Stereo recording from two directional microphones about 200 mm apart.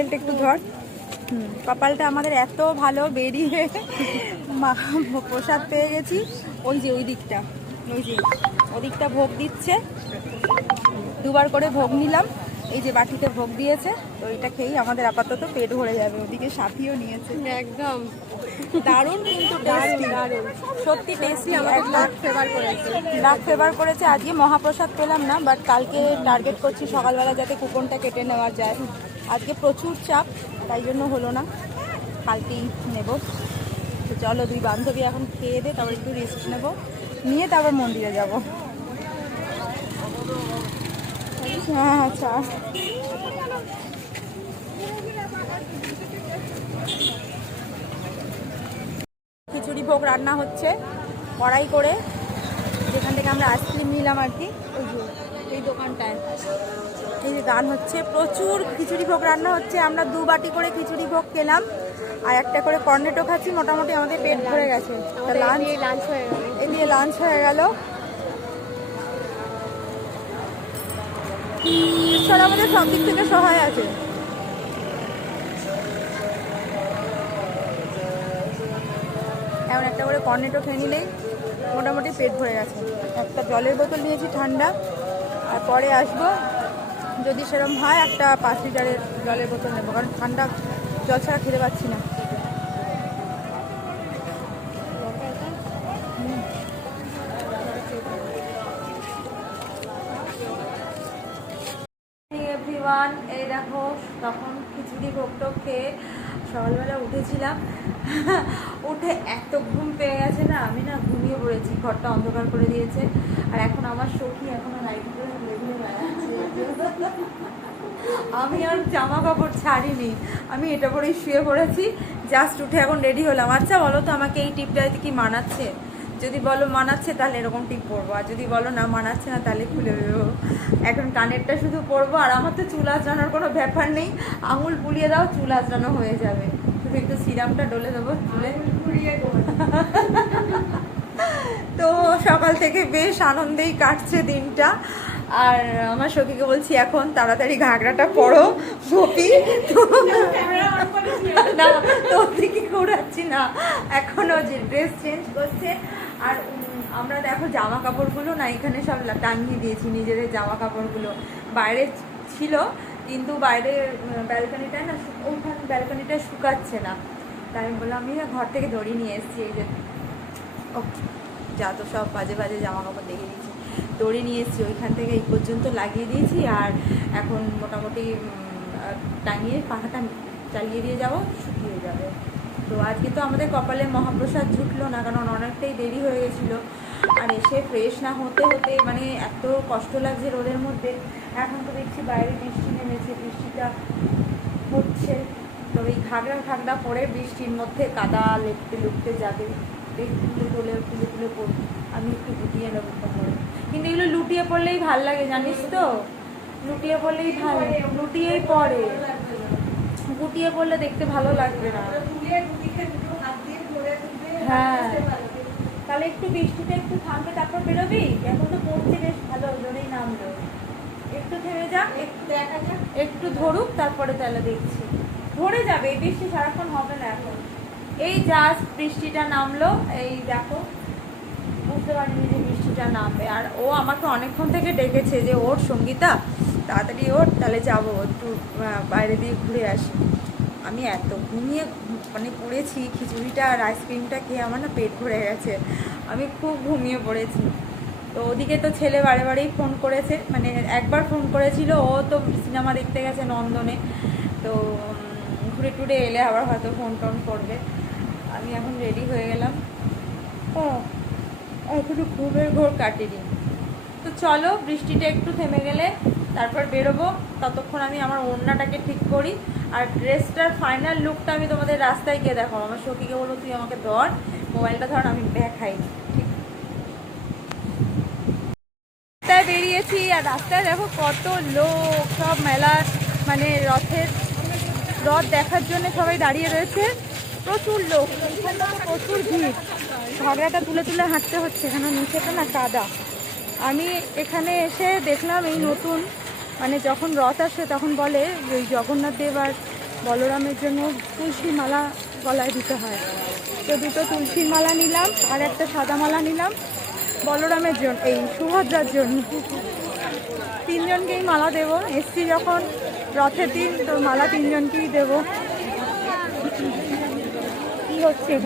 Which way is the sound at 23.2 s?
20° left (ahead or behind).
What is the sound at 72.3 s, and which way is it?
Speech, 20° left (ahead or behind).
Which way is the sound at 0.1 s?
10° left (ahead or behind).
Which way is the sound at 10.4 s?
50° right (ahead or behind).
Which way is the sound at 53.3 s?
20° left (ahead or behind).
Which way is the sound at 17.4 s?
Centre (ahead or behind).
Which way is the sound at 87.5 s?
20° left (ahead or behind).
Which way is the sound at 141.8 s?
10° left (ahead or behind).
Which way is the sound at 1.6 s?
10° left (ahead or behind).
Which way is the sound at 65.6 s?
5° right (ahead or behind).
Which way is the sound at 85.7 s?
20° left (ahead or behind).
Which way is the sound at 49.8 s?
20° left (ahead or behind).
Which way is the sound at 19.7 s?
10° right (ahead or behind).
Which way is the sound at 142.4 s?
15° left (ahead or behind).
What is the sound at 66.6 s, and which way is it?
A woman's voice, 20° left (ahead or behind).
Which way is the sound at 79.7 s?
15° left (ahead or behind).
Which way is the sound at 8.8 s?
30° left (ahead or behind).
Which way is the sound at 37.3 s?
15° left (ahead or behind).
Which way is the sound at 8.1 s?
40° right (ahead or behind).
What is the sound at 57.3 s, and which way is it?
A woman's voice, 20° left (ahead or behind).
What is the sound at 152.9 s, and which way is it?
A woman's voice, 10° left (ahead or behind).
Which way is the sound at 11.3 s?
20° left (ahead or behind).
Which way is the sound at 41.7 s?
25° left (ahead or behind).